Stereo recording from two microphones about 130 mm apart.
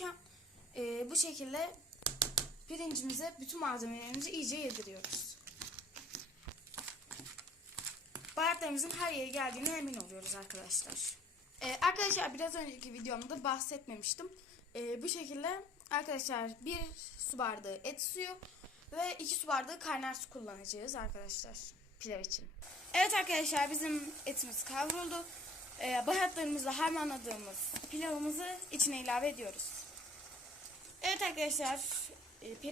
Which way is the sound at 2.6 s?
Centre (ahead or behind).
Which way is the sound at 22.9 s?
5° left (ahead or behind).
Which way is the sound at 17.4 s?
20° left (ahead or behind).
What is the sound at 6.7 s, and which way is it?
Crumpling, 15° right (ahead or behind).